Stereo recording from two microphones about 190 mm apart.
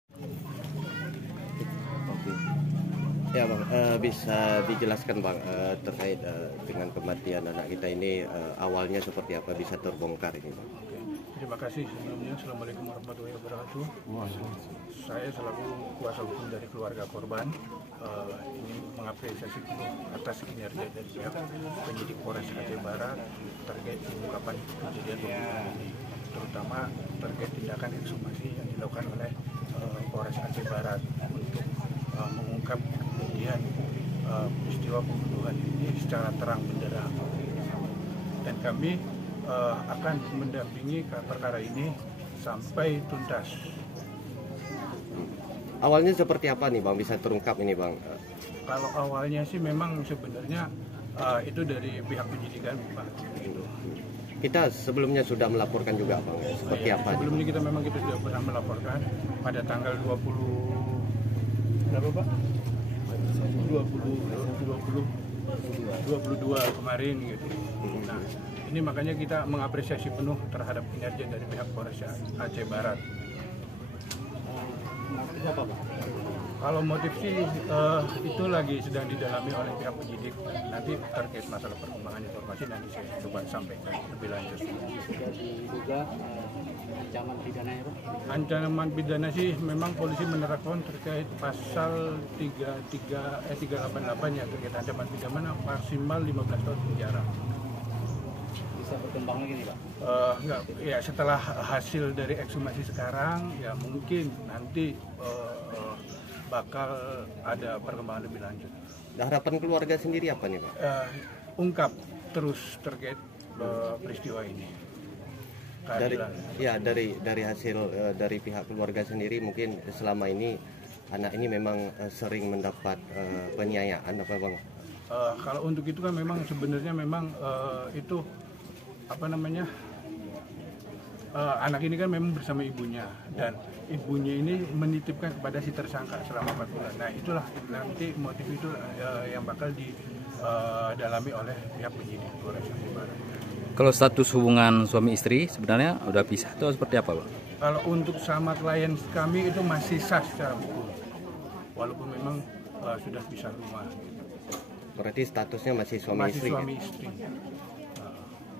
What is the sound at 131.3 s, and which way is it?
Speech, 5° left (ahead or behind).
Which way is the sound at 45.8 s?
55° left (ahead or behind).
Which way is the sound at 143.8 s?
5° right (ahead or behind).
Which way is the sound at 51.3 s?
Centre (ahead or behind).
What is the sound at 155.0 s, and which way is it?
Speech, 60° left (ahead or behind).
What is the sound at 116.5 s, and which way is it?
Speech, 60° left (ahead or behind).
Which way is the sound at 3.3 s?
50° left (ahead or behind).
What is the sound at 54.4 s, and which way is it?
Speech, 50° left (ahead or behind).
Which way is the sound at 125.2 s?
5° left (ahead or behind).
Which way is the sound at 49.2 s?
Centre (ahead or behind).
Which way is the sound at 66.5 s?
5° left (ahead or behind).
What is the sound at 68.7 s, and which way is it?
Speech, 5° left (ahead or behind).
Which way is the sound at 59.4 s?
Centre (ahead or behind).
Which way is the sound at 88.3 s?
Centre (ahead or behind).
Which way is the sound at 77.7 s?
Centre (ahead or behind).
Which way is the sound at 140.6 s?
Centre (ahead or behind).